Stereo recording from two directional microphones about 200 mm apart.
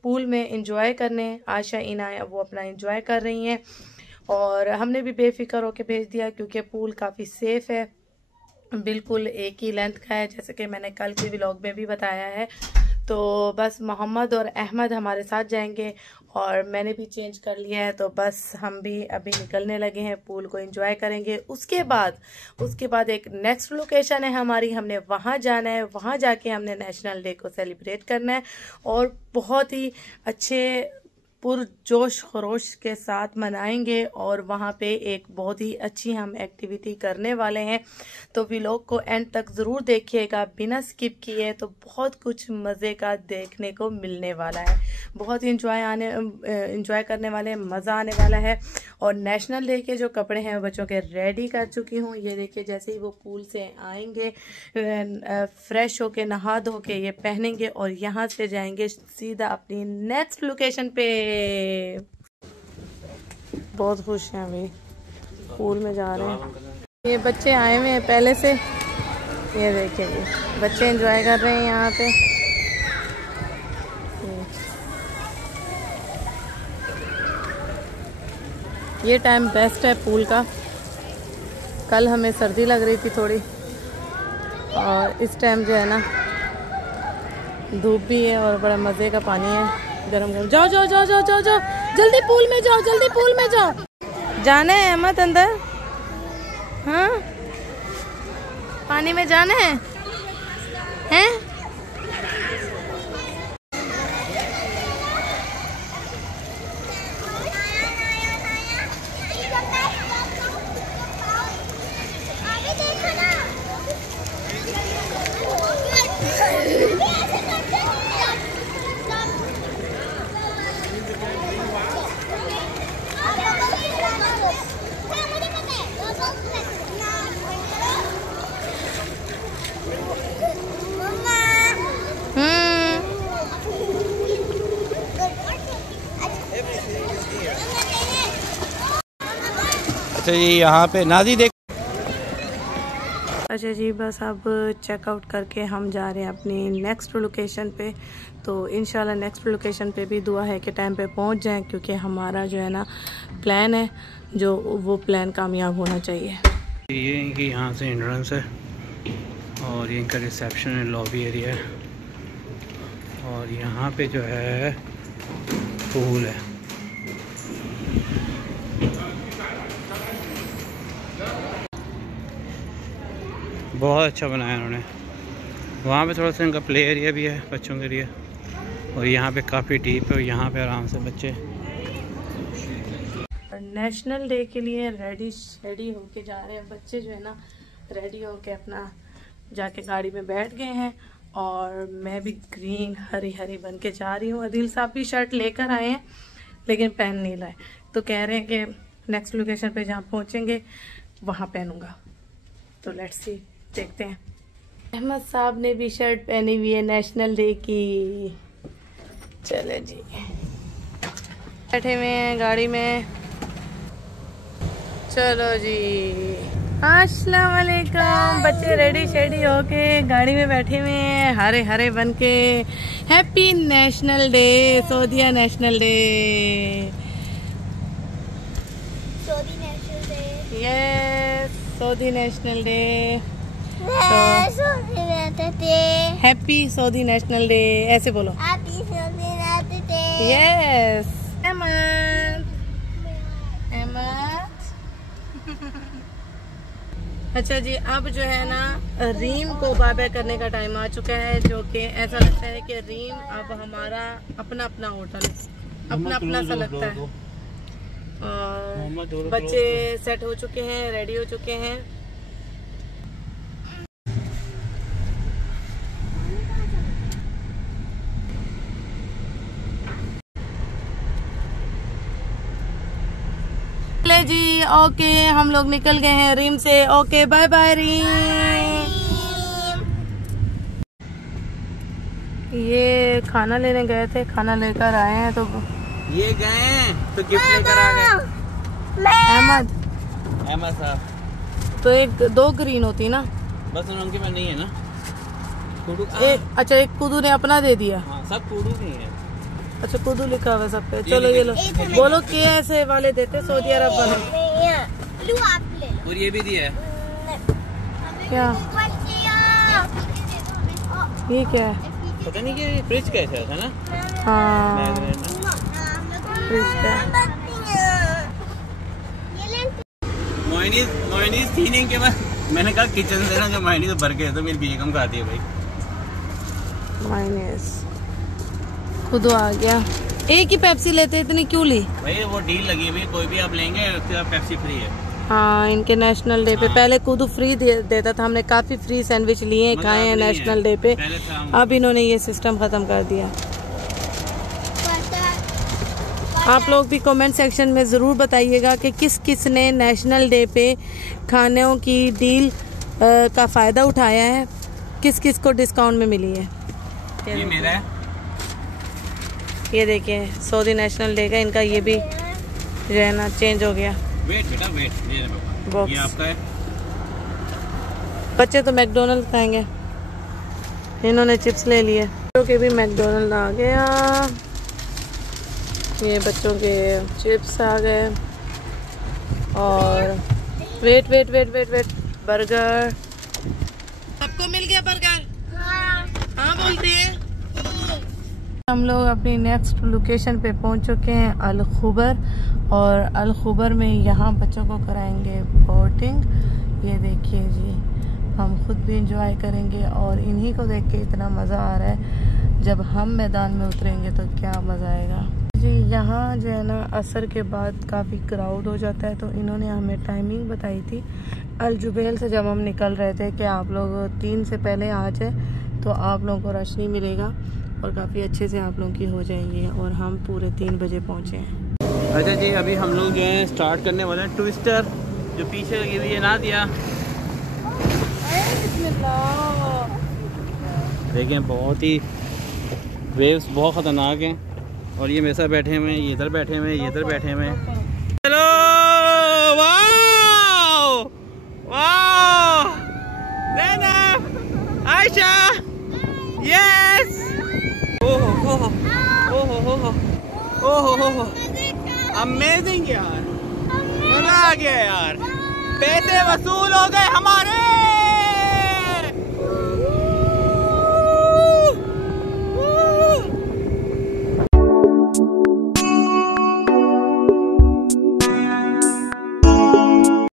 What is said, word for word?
Pool में enjoy करने। आशा इनाया वो अपना एंजॉय कर रही हैं और हमने भी बेफिक्र होकर भेज दिया क्योंकि पूल काफ़ी सेफ़ है, बिल्कुल एक ही लेंथ का है, जैसे कि मैंने कल के व्लॉग में भी बताया है। तो बस मोहम्मद और अहमद हमारे साथ जाएंगे और मैंने भी चेंज कर लिया है, तो बस हम भी अभी निकलने लगे हैं, पूल को एंजॉय करेंगे। उसके बाद उसके बाद एक नेक्स्ट लोकेशन है हमारी, हमने वहाँ जाना है, वहाँ जाके हमने नेशनल डे को सेलिब्रेट करना है और बहुत ही अच्छे पुरजोश खरोश के साथ मनाएंगे और वहाँ पे एक बहुत ही अच्छी हम एक्टिविटी करने वाले हैं। तो व्लॉग को एंड तक ज़रूर देखिएगा बिना स्किप किए, तो बहुत कुछ मज़े का देखने को मिलने वाला है, बहुत ही इंजॉय आने इंजॉय करने वाले, मज़ा आने वाला है। और नेशनल डे के जो कपड़े हैं बच्चों के रेडी कर चुकी हूँ। ये देखिए जैसे ही वो पूल से आएंगे फ्रेश होके नहा धो के ये पहनेंगे और यहाँ से जाएंगे सीधा अपनी नेक्स्ट लोकेशन पे। बहुत खुश हैं अभी पूल में जा रहे हैं। ये बच्चे आए हुए हैं पहले से, ये देखिए बच्चे एंजॉय कर रहे हैं यहाँ पे। ये टाइम बेस्ट है पूल का। कल हमें सर्दी लग रही थी थोड़ी और इस टाइम जो है ना धूप भी है और बड़ा मज़े का पानी है, गरम गरम। जाओ जाओ जाओ जाओ जाओ जाओ जल्दी पूल में जाओ, जल्दी पूल में जाओ। जाना है अहमद अंदर? हाँ पानी में जाना है हैं? अच्छा जी यहाँ पे नाजी देख। अच्छा जी बस अब चेकआउट करके हम जा रहे हैं अपनी नेक्स्ट लोकेशन पे। तो इंशाल्लाह नेक्स्ट लोकेशन पे भी दुआ है कि टाइम पे पहुंच जाएं, क्योंकि हमारा जो है ना प्लान है जो वो प्लान कामयाब होना चाहिए। ये इनकी यहाँ से एंट्रेंस है और ये इनका रिसेप्शन है, लॉबी एरिया है और यहाँ पे जो है पूल है। बहुत अच्छा बनाया उन्होंने। वहाँ पे थोड़ा सा इनका प्ले एरिया भी है बच्चों के लिए और यहाँ पे काफ़ी डीप है, यहाँ पे आराम से बच्चे नेशनल डे के लिए रेडी रेडी होके जा रहे हैं। बच्चे जो है ना रेडी होके अपना जाके गाड़ी में बैठ गए हैं और मैं भी ग्रीन हरी हरी बन के जा रही हूँ। अदिल साहब भी शर्ट लेकर आए हैं लेकिन पहन नहीं लाए, तो कह रहे हैं कि नेक्स्ट लोकेशन पे जहाँ पहुँचेंगे वहाँ पहनूँगा। तो लेट्स सी, देखते हैं। अहमद साहब ने भी शर्ट पहनी हुई है नेशनल डे की। चले जी बैठे हुए हैं गाड़ी में। चलो जी अस्सलाम वालेकुम। बच्चे रेडी शेडी होके गाड़ी में बैठे हुए हैं हरे हरे बन के। Happy national day, सऊदीया national day, Saudi national day, yes Saudi national day. Happy Saudi national day, ऐसे बोलो happy Saudi national day. Yes Ahmad Ahmad अच्छा जी, अब जो है ना रीम को बाय बाय करने का टाइम आ चुका है, जो कि ऐसा लगता है कि रीम अब हमारा अपना अपना होटल अपना अपना सा लगता है। और बच्चे सेट हो चुके हैं, रेडी हो चुके हैं। जी ओके, हम लोग निकल गए हैं रीम से। Okay bye bye रीम। ये खाना लेने गए थे, खाना लेकर आए हैं। तो ये गए तो गिफ्ट लेकर आ गए। अहमद अहमद साहब तो एक दो ग्रीन होती ना, बस उनके में नहीं है ना कुडू। एक अच्छा, एक कुडू ने अपना दे दिया। हाँ, सब कुडू नहीं है। अच्छा, कुडू लिखा हुआ सब पे। चलो ये लो, बोलो के ऐसे वाले देते सऊदी अरब वाले। और ये भी दिया है क्या? ये क्या है पता नहीं, कि फ्रिज का है ना। हाँ फ्रिज का। मोइनीज मोइनीज थी नहीं के बाद मैंने कहा किचन से ना जो मोइनीज भर के तो मेरी बेगम का आती है भाई। मोइनीज खुद आ गया। एक ही पेप्सी लेते, इतनी क्यों ली भाई? वो डील लगी हुई, कोई भी आप लेंगे उसके बाद पेप्सी फ्री है। हाँ, इनके नेशनल डे पे हाँ। पहले कुदू फ्री दे, देता था। हमने काफी फ्री सैंडविच लिए हैं, खाए हैं नेशनल डे पे। अब इन्होंने ये सिस्टम खत्म कर दिया। आप लोग भी कमेंट सेक्शन में जरूर बताइएगा कि किस किस ने नेशनल डे पे खानों की डील आ, का फायदा उठाया है, किस किस को डिस्काउंट में मिली है। ये मेरा है। ये देखिए सऊदी नेशनल डे का इनका ये भी जो है ना चेंज हो गया। वेट बेटा वेट, ये बाबा ये आपका है। बच्चे तो मैकडोनल्ड खाएंगे, इन्होंने चिप्स ले लिए। बच्चों के भी मैकडोनल्ड आ गया। ये बच्चों के चिप्स आ गए। और wait wait wait wait wait burger सबको मिल गया। बर्गर हाँ बोलते हैं। हम लोग अपनी नेक्स्ट लोकेशन पे पहुंच चुके हैं, अल खुबर। और अल खुबर में यहाँ बच्चों को कराएंगे बोटिंग। ये देखिए जी, हम खुद भी इंजॉय करेंगे और इन्हीं को देख के इतना मज़ा आ रहा है। जब हम मैदान में उतरेंगे तो क्या मज़ा आएगा जी। यहाँ जो है ना असर के बाद काफ़ी क्राउड हो जाता है, तो इन्होंने हमें टाइमिंग बताई थी अल जुबैल से जब हम निकल रहे थे कि आप लोग तीन से पहले आ जाए तो आप लोगों को रश नहीं मिलेगा और काफ़ी अच्छे से आप लोगों की हो जाएंगी। और हम पूरे तीन बजे पहुँचे हैं। अच्छा जी, अभी हम लोग जो हैं स्टार्ट करने वाले हैं। ट्विस्टर जो पीछे लगी हुई है ना दिया, देखें बहुत ही वेव्स बहुत ख़तरनाक हैं। और ये मेरे साथ बैठे हुए हैं, ये इधर बैठे हुए हैं, ये इधर बैठे हुए हैं। Hello wow wow Ayesha yes. ओहो ओहो ओहो ओहो ओहो अमेजिंग यार, मजा आ गया यार। पैसे वसूल हो गए हमारे।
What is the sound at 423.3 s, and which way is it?
Speech, 30° right (ahead or behind).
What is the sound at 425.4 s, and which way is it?
Speech, centre (ahead or behind).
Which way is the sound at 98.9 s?
5° right (ahead or behind).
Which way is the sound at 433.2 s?
30° right (ahead or behind).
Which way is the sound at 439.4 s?
35° left (ahead or behind).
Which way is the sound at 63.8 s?
15° left (ahead or behind).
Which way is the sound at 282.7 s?
15° right (ahead or behind).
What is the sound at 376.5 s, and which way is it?
Speech, 20° left (ahead or behind).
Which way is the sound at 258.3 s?
10° right (ahead or behind).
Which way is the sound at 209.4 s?
15° left (ahead or behind).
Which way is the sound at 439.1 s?
25° left (ahead or behind).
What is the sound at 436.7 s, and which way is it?
Speech, 5° right (ahead or behind).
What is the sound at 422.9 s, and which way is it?
Speech, 30° right (ahead or behind).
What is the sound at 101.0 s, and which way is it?
Children playing, 5° right (ahead or behind).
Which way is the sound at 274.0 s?
25° right (ahead or behind).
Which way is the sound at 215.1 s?
20° left (ahead or behind).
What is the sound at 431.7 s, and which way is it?
Speech, 35° right (ahead or behind).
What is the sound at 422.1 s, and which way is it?
Speech, 15° right (ahead or behind).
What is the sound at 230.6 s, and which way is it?
Vehicle, 25° left (ahead or behind).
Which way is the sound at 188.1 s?
20° right (ahead or behind).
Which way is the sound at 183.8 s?
5° left (ahead or behind).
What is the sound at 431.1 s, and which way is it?
Speech, 20° right (ahead or behind).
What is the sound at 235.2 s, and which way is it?
Child singing, centre (ahead or behind).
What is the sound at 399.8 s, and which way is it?
Speech, 25° right (ahead or behind).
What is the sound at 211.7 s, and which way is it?
Speech, centre (ahead or behind).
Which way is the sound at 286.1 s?
15° left (ahead or behind).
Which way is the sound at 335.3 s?
20° left (ahead or behind).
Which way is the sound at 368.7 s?
25° left (ahead or behind).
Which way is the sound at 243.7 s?
15° left (ahead or behind).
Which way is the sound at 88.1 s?
25° right (ahead or behind).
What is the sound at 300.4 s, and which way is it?
Speech, 25° right (ahead or behind).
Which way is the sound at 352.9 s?
40° left (ahead or behind).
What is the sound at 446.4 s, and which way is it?
Vehicle, 15° left (ahead or behind).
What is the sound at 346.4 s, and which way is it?
Speech, 30° left (ahead or behind).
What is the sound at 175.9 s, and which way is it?
Speech, 10° left (ahead or behind).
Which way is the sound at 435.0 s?
50° right (ahead or behind).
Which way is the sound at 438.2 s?
10° right (ahead or behind).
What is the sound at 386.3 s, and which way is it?
Speech, 35° right (ahead or behind).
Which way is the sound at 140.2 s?
5° left (ahead or behind).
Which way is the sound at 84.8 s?
20° right (ahead or behind).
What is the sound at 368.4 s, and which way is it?
Speech, 10° left (ahead or behind).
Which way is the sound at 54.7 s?
Centre (ahead or behind).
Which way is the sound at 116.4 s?
45° right (ahead or behind).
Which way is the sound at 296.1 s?
20° right (ahead or behind).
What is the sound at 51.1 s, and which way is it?
Speech, 10° right (ahead or behind).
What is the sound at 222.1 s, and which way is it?
Speech, 25° left (ahead or behind).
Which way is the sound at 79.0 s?
20° right (ahead or behind).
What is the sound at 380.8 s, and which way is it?
Speech, 25° left (ahead or behind).